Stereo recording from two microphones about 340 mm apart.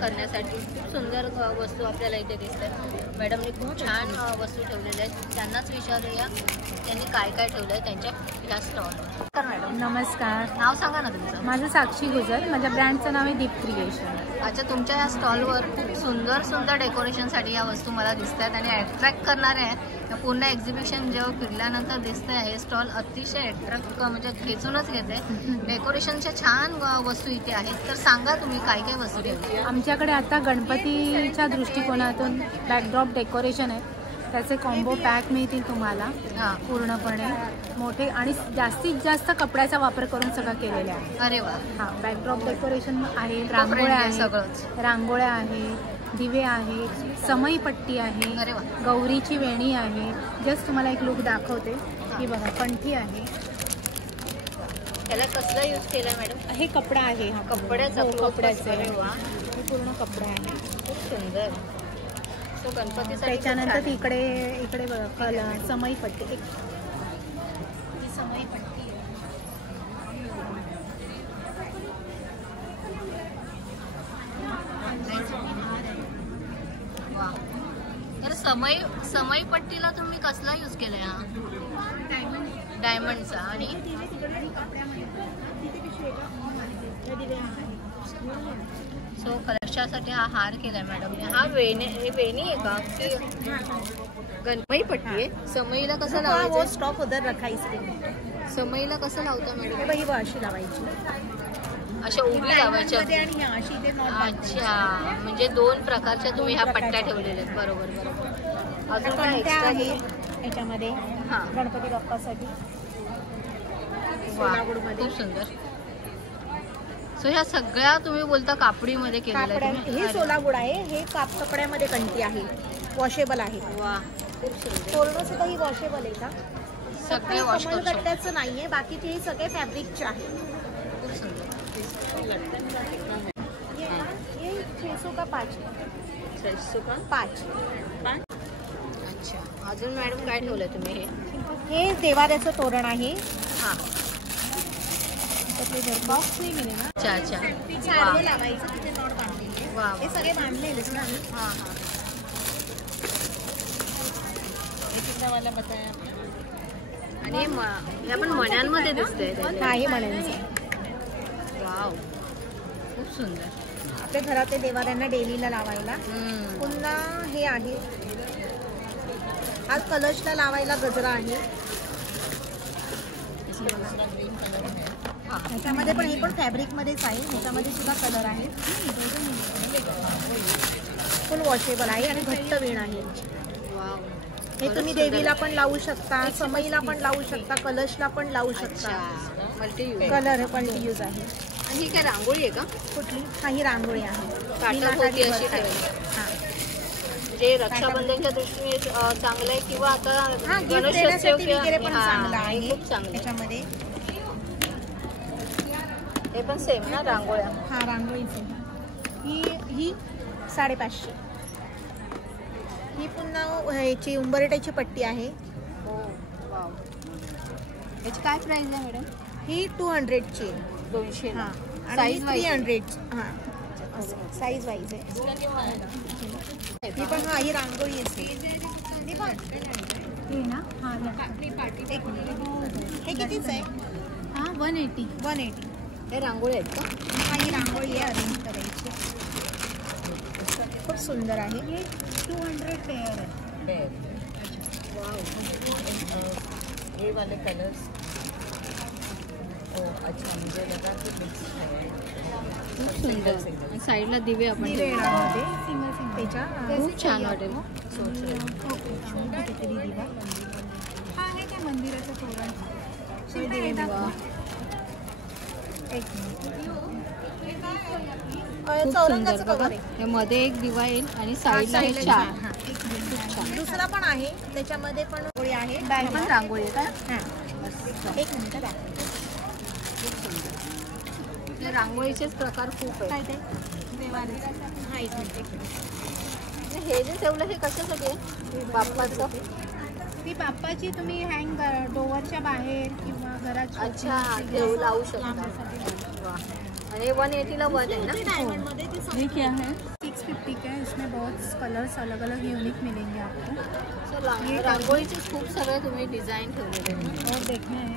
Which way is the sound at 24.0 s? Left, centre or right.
Centre.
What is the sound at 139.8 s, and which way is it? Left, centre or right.
A woman's voice, centre.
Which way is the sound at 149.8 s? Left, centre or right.
Centre.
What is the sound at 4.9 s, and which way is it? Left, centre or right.
Speech, centre.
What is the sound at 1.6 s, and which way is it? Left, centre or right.
Speech, centre.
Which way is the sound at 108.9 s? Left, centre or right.
Centre.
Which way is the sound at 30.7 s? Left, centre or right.
Right.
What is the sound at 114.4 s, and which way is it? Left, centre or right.
A woman's voice, centre.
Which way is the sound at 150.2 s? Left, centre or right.
Left.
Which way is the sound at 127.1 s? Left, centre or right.
Centre.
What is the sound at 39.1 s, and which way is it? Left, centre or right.
Speech, centre.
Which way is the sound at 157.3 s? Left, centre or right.
Centre.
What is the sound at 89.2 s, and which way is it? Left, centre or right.
A woman's voice, centre.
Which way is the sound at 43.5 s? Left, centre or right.
Centre.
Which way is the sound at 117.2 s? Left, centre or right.
Centre.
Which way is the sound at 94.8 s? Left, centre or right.
Centre.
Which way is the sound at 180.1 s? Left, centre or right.
Centre.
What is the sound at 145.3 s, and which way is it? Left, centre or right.
Speech, centre.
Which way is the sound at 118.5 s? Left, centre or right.
Centre.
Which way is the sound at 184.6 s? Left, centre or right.
Centre.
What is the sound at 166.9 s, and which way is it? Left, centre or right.
Children playing, centre.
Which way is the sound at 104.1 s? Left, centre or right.
Centre.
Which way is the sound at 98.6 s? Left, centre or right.
Centre.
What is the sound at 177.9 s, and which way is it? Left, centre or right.
Speech, centre.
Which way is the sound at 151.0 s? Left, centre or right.
Centre.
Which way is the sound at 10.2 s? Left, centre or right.
Centre.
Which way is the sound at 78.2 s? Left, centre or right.
Centre.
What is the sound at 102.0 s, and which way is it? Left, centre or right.
A woman's voice, centre.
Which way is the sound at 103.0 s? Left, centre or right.
Left.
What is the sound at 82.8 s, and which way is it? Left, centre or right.
A woman's voice, centre.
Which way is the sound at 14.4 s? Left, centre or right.
Centre.